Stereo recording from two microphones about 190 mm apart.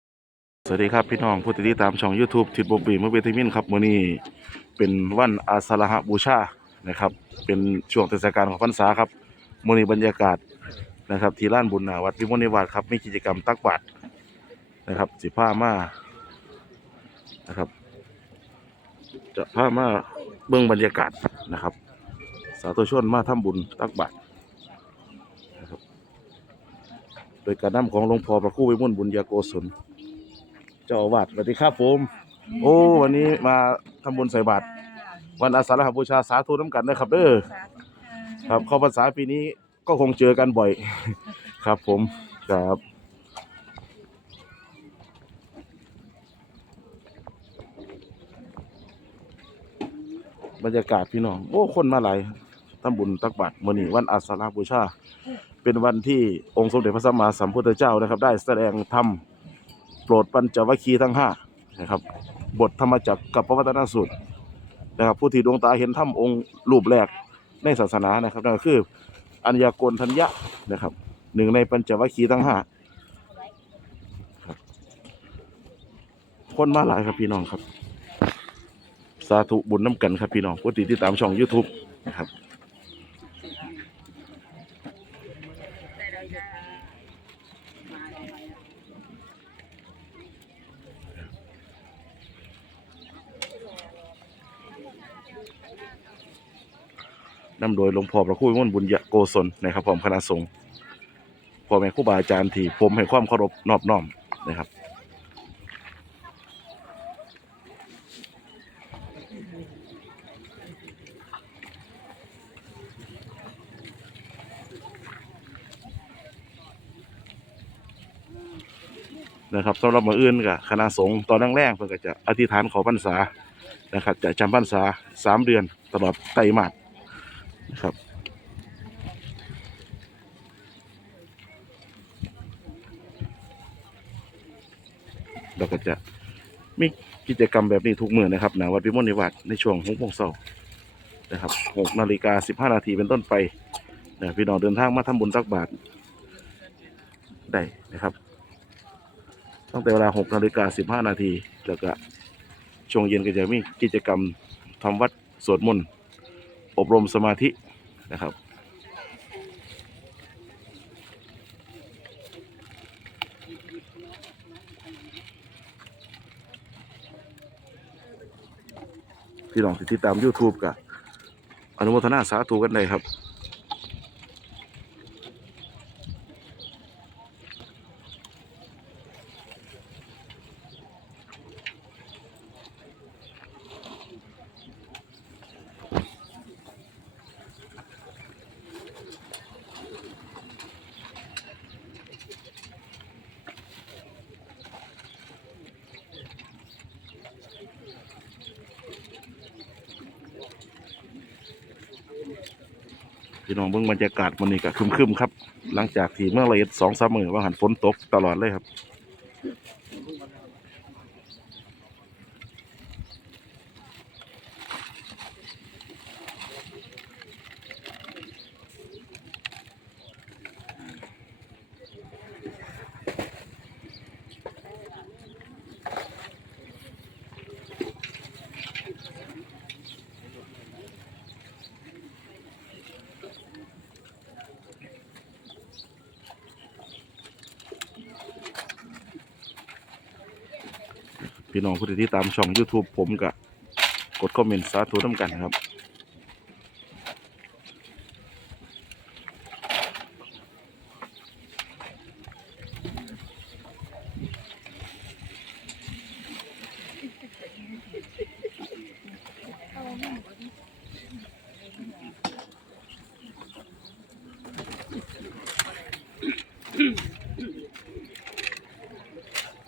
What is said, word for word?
สวัสดีครับพี่น้องผู้ติดตามช่อง YouTube ทิดบบีเมื่อเวทีมินครับมื้อนี้เป็นวันอาสาฬหบูชานะครับเป็นช่วงเทศกาลของพรรษาครับมื้อนี้บรรยากาศนะครับที่ลานบุญนาวัดวิมลนิวาสครับมีกิจกรรมตักบาตรนะครับสิพามานะครับจะพามาเบื้องบรรยากาศนะครับสาธุชนมาทำบุญตักบาตรนะครับโดยการนำของหลวงพ่อพระครูวิมลบุญญาโกศลเจ้าอาวาสสวัสดีครับผมโอ้วันนี้มาทำบุญใส่บาตรวันอาสาฬหบูชาสาธุน้ำกันนะครับเด้อครับเข้าพรรษาปีนี้ก็คงเจอกันบ่อยครับผมครับบรรยากาศพี่น้องโอ้คนมาหลายทำบุญตักบาตรมื้อนี้วันอาสาฬหบูชาเป็นวันที่องค์สมเด็จพระสัมมาสัมพุทธเจ้านะครับได้แสดงธรรมโปรดปัญจวัคคีย์ทั้งห้านะครับบทธรรมจักรกับพระวัฒนสูตรนะครับผู้ที่ดวงตาเห็นธรรมองค์รูปแรกในศาสนานะครับนั่นก็คืออัญญาโกณทัญญะนะครับหนึ่งในปัญจวัคคีย์ทั้งห้าครับคนมาหลายครับพี่น้องครับสาธุบุญน้ำกันครับพี่น้องผู้ที่ตามช่อง YouTube นะครับนำโดยหลวงพ่อพระครูวิมลบุญญาโกศลนะครับพร้อมคณะสงฆ์พ่อแม่ครูบาอาจารย์ที่ผมให้ความเคารพนอบน้อมนะครับนะครับสำหรับมื้ออื่นกับคณะสงฆ์ตอนแรกๆเพิ่นก็จะอธิษฐานขอพรรษานะครับจะจำพรรษาสามเดือนตลอดไตรมาสนะครับเราก็จะมีกิจกรรมแบบนี้ทุกมื้อนะครับณวัดวิมลนิวาสในช่วงหกโมงเช้านะครับหกนาฬิกาสิบห้านาทีเป็นต้นไปนะพี่น้องเดินทางมาทำบุญตักบาตรได้นะครับตั้งแต่เวลาหกนาฬิกาสิบห้านาทีแล้วก็ช่วงเย็นก็จะมีกิจกรรมทำวัดสวดมนต์อบรมสมาธินะครับพี่น้องที่ติดตาม YouTube กับอนุโมทนาสาธุกันได้ครับพี่น้องเบื้องบรรยากาศวันนี้ก็ครึมๆครับหลังจากที่เมื่อไรสองสามมื้อว่าหันฝนตกตลอดเลยครับพี่น้องผู้ที่ตามช่อง YouTube ผมก็กดคอมเมนต์สาธุน้ำกันครับ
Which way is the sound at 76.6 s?
30° left (ahead or behind).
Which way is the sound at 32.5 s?
25° left (ahead or behind).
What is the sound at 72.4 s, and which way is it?
Speech, 20° left (ahead or behind).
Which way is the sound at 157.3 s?
Centre (ahead or behind).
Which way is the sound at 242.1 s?
5° left (ahead or behind).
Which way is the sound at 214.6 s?
20° right (ahead or behind).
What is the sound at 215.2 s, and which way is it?
Engine, 20° right (ahead or behind).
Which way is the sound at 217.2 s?
5° left (ahead or behind).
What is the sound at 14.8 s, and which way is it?
Speech, 15° left (ahead or behind).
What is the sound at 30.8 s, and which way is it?
Speech, 35° left (ahead or behind).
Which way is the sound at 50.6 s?
20° left (ahead or behind).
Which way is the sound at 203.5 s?
5° left (ahead or behind).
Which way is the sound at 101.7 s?
10° left (ahead or behind).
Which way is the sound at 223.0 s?
50° right (ahead or behind).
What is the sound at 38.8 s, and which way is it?
Speech, 35° left (ahead or behind).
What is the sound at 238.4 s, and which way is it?
Bird, centre (ahead or behind).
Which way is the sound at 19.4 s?
5° right (ahead or behind).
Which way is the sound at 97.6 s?
10° left (ahead or behind).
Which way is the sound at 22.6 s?
15° left (ahead or behind).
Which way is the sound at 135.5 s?
Centre (ahead or behind).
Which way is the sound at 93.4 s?
15° right (ahead or behind).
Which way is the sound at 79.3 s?
5° left (ahead or behind).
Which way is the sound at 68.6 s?
20° left (ahead or behind).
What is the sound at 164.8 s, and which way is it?
Sewing machine, centre (ahead or behind).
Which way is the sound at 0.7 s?
Centre (ahead or behind).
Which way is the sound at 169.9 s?
15° right (ahead or behind).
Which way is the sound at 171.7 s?
15° right (ahead or behind).